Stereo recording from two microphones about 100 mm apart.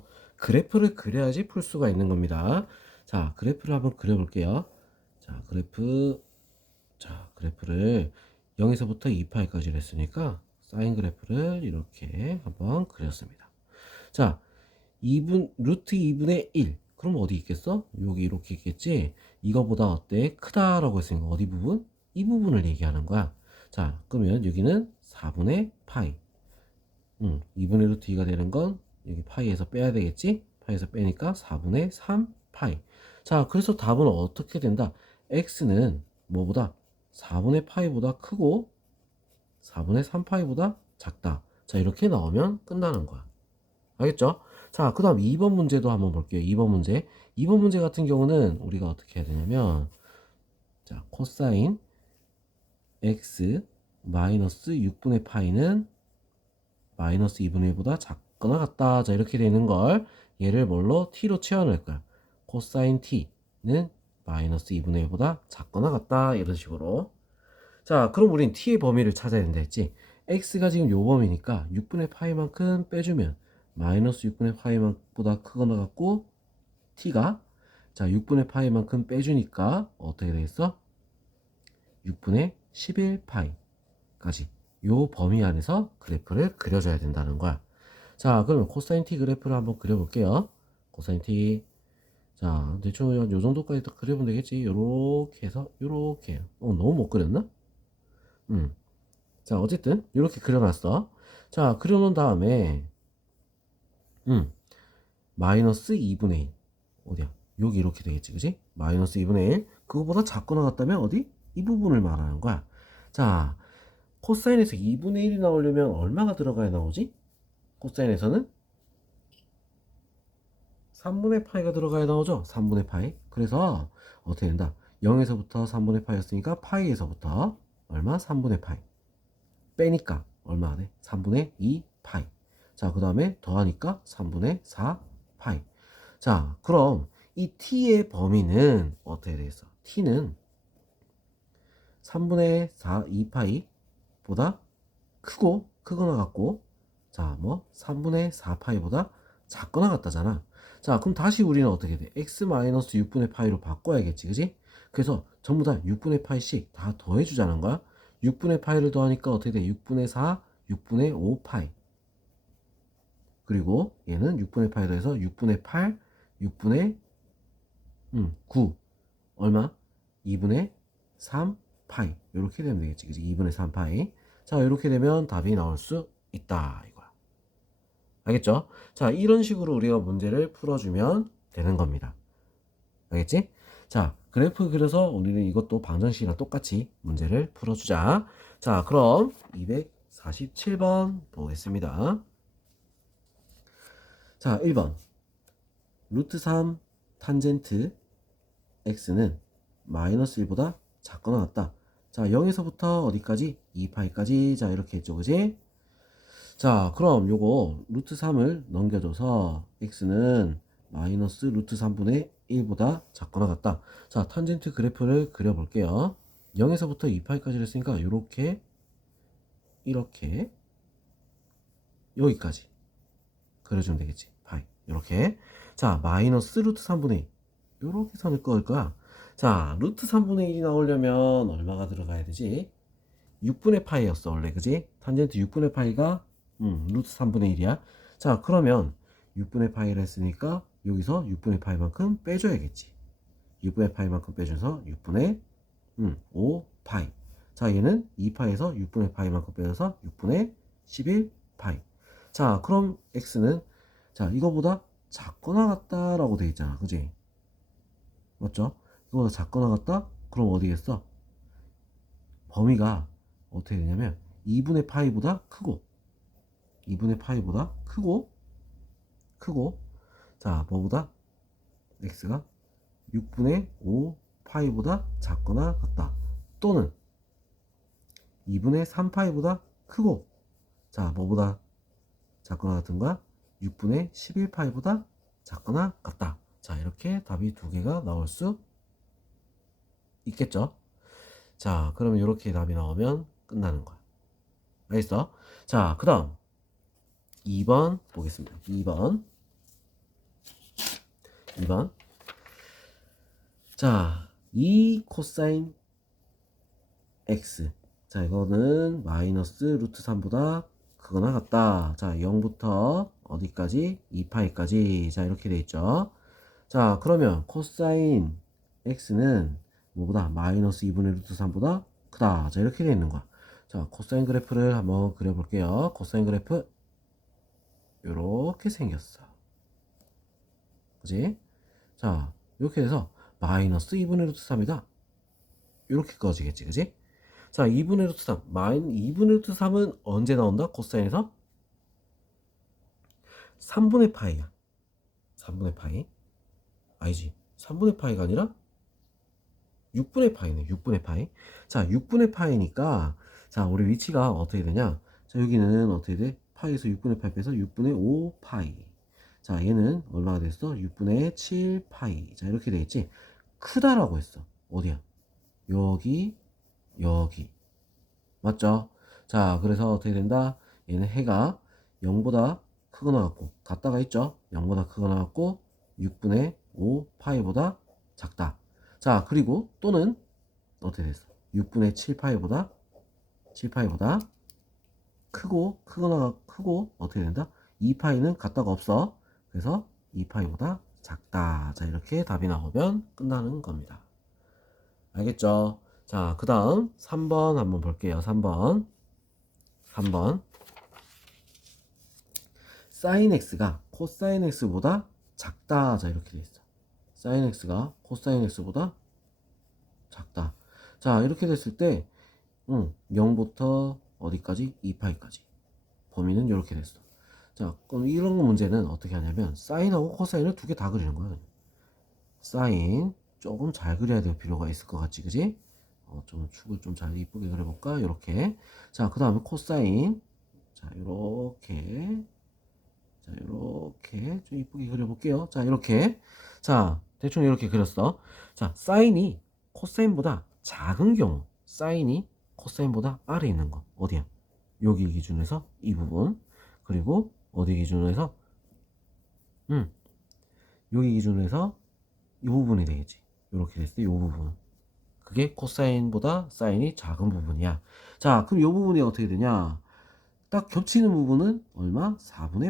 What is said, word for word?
그래프를 그려야지 풀 수가 있는 겁니다. 자, 그래프를 한번 그려볼게요. 자, 그래프, 자, 그래프를 영에서부터 이 파이까지 했으니까 사인 그래프를 이렇게 한번 그렸습니다. 자, 이분, 루트 이분의 일. 그럼 어디 있겠어? 여기 이렇게 있겠지? 이거보다 어때? 크다라고 했으니까 어디 부분? 이 부분을 얘기하는 거야. 자, 그러면 여기는 사분의 파이. 음, 이분의 루트 이가 되는 건 여기 파이에서 빼야 되겠지? 파이에서 빼니까 사분의 삼 파이. 자, 그래서 답은 어떻게 된다? x는 뭐보다? 사분의 파이보다 크고 사분의 삼 파이보다 작다. 자, 이렇게 나오면 끝나는 거야. 알겠죠? 자, 그 다음 이 번 문제도 한번 볼게요. 이 번 문제. 이 번 문제 같은 경우는 우리가 어떻게 해야 되냐면, 자, 코사인 x 마이너스 육분의 파이는 마이너스 이분의 일보다 작거나 같다. 자, 이렇게 되는 걸 얘를 뭘로? t로 채워낼 거야. 코사인 t는 마이너스 이분의 일보다 작거나 같다. 이런 식으로. 자, 그럼 우린 t의 범위를 찾아야 된다 했지. x가 지금 요 범위니까 육분의 파이만큼 빼주면 마이너스 육분의 파이보다 크거나 같고, t가 자 육분의 파이만큼 빼주니까 어떻게 되겠어? 육분의 십일 파이까지 요 범위 안에서 그래프를 그려줘야 된다는 거야. 자, 그러면 코사인 t 그래프를 한번 그려볼게요. 코사인 t. 자, 대충 요 정도까지 딱 그려보면 되겠지. 요렇게 해서 요렇게. 어, 너무 못 그렸나? 음. 자, 어쨌든 요렇게 그려놨어. 자, 그려놓은 다음에 음, 마이너스 이분의 일. 어디야? 여기 이렇게 되겠지, 그지? 마이너스 이분의 일. 그거보다 작거나 같다면 어디? 이 부분을 말하는 거야. 자, 코사인에서 이분의 일이 나오려면 얼마가 들어가야 나오지? 코사인에서는 삼분의 파이가 들어가야 나오죠? 삼분의 파이. 그래서 어떻게 된다? 영에서부터 삼분의 파이였으니까 파이에서부터 얼마? 삼분의 파이. 빼니까 얼마 돼? 삼분의 이 파이. 자, 그 다음에 더하니까 삼분의 사 파이. 자, 그럼 이 t의 범위는 어떻게 되겠어? t는 삼분의 사, 이 파이보다 크고 크거나 같고, 자, 뭐 삼분의 사 파이보다 작거나 같다잖아. 자, 그럼 다시 우리는 어떻게 돼? x 마이너스 육분의 파이로 바꿔야겠지, 그지? 그래서 전부 다 육분의 파이씩 다 더해주자는 거야. 육분의 파이를 더하니까 어떻게 돼? 육분의 사, 육분의 오 파이. 그리고 얘는 육분의 파이 더해서 육분의 팔, 육분의 음, 구. 얼마? 이분의 삼 파이. 이렇게 되면 되겠지, 그지? 이분의 삼 파이. 자, 이렇게 되면 답이 나올 수 있다, 이거야. 알겠죠? 자, 이런 식으로 우리가 문제를 풀어주면 되는 겁니다. 알겠지? 자, 그래프 그려서 우리는 이것도 방정식이랑 똑같이 문제를 풀어주자. 자, 그럼 이백사십칠 번 보겠습니다. 자, 일 번. 루트 삼 탄젠트 x는 마이너스 일보다 작거나 같다. 자, 영에서부터 어디까지? 이 파이까지. 자, 이렇게 했죠, 그지? 자, 그럼 요거 루트 삼을 넘겨줘서 x는 마이너스 루트 삼분의 일보다 작거나 같다. 자, 탄젠트 그래프를 그려볼게요. 영에서부터 이 파이까지 했으니까 요렇게, 이렇게, 여기까지 그려주면 되겠지. 파이. 요렇게. 자, 마이너스 루트 삼분의 일. 요렇게 선을 그을 거야. 자, 루트 삼분의 일이 나오려면 얼마가 들어가야 되지? 육분의 파이였어 원래, 그지? 탄젠트 육분의 파이가 음, 루트 삼분의 일이야. 자, 그러면 육분의 파이를 했으니까 여기서 육분의 파이만큼 빼줘야겠지. 육분의 파이만큼 빼줘서 육분의 음, 오 파이. 자, 얘는 이 파이에서 육분의 파이만큼 빼줘서 육분의 십일 파이. 자, 그럼 x는 자 이거보다 작거나 같다라고 돼 있잖아, 그지? 맞죠? 이거보다 작거나 같다? 그럼 어디겠어? 범위가 어떻게 되냐면 이분의 파이보다 크고 이분의 파이보다 크고 크고 자 뭐보다? x가 육분의 오 파이보다 작거나 같다. 또는 이분의 삼 파이보다 크고 자 뭐보다 작거나 같은 거야? 육분의 십일 파이보다 작거나 같다. 자, 이렇게 답이 두 개가 나올 수 있겠죠. 자, 그러면 이렇게 답이 나오면 끝나는 거야. 알겠어? 자, 그 다음 이 번 보겠습니다. 이 번 이 번 자, 이 코사인 x 자, 이거는 마이너스 루트 삼보다 크거나 같다. 자, 영부터 어디까지? 이 파이까지. 자, 이렇게 돼 있죠. 자, 그러면 코사인 x는 뭐보다? 마이너스 이분의 루트 삼보다 크다. 자, 이렇게 돼 있는 거야. 자, 코사인 그래프를 한번 그려볼게요. 코사인 그래프 요렇게 생겼어. 그지? 자, 이렇게 돼서 마이너스 이분의 루트 삼이다. 이렇게 꺼지겠지, 그지? 자, 이분의 루트 삼, 마이너스 이분의 루트 삼은 언제 나온다? 코사인에서? 삼분의 파이야. 삼분의 파이. 아니지. 삼분의 파이가 아니라 육분의 파이네. 육분의 파이. 자, 육분의 파이니까 자, 우리 위치가 어떻게 되냐? 자, 여기는 어떻게 돼? 파이에서 육분의 파이 빼서 육분의 오 파이. 자, 얘는 얼마가 됐어? 육분의 칠 파이. 자, 이렇게 되겠지? 크다라고 했어. 어디야? 여기, 여기. 맞죠? 자, 그래서 어떻게 된다? 얘는 해가 영보다 크거나 같고, 같다가 있죠? 영보다 크거나 같고, 육분의 오 파이보다 작다. 자, 그리고 또는 어떻게 됐어? 육분의 칠 파이보다, 칠 파이보다 크고, 크거나 크고, 어떻게 된다? 이 파이는 같다가 없어. 그래서 이 파이보다 작다. 자, 이렇게 답이 나오면 끝나는 겁니다. 알겠죠? 자, 그 다음 삼 번 한번 볼게요. 삼 번 삼 번 사인 x가 코사인 x보다 작다. 자, 이렇게 돼 있어. 사인 x가 코사인 x보다 작다. 자, 이렇게 됐을 때 음, 영부터 어디까지? 이 파이까지. 범위는 이렇게 됐어. 자, 그럼 이런 문제는 어떻게 하냐면 사인하고 코사인을 두 개 다 그리는 거야. 사인 조금 잘 그려야 될 필요가 있을 것 같지, 그지? 어, 좀 축을 좀 잘 이쁘게 그려볼까? 이렇게. 자, 그 다음에 코사인. 자, 이렇게. 자, 이렇게 좀 이쁘게 그려볼게요. 자, 이렇게. 자, 대충 이렇게 그렸어. 자, 사인이 코사인보다 작은 경우, 사인이 코사인보다 아래에 있는 거 어디야? 여기 기준에서 이 부분. 그리고 어디 기준으로 해서? 음, 여기 기준으로 해서 이 부분이 되겠지. 이렇게 됐을 때 이 부분. 그게 코사인보다 사인이 작은 부분이야. 자, 그럼 이 부분이 어떻게 되냐? 딱 겹치는 부분은 얼마? 사분의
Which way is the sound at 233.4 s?
15° left (ahead or behind).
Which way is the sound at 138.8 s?
25° right (ahead or behind).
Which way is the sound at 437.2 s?
10° right (ahead or behind).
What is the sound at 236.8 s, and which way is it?
Speech, 90° left.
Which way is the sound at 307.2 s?
35° right (ahead or behind).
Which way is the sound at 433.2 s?
35° right (ahead or behind).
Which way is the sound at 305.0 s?
40° right (ahead or behind).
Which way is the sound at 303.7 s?
5° right (ahead or behind).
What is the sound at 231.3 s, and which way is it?
Speech, 90° left.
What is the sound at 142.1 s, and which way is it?
Speech, 40° right (ahead or behind).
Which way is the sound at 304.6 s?
20° right (ahead or behind).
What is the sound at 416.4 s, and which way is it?
Speech, 45° right (ahead or behind).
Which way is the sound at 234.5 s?
25° right (ahead or behind).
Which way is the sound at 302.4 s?
Centre (ahead or behind).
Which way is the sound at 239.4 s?
35° right (ahead or behind).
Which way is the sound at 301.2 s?
30° left (ahead or behind).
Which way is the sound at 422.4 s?
35° right (ahead or behind).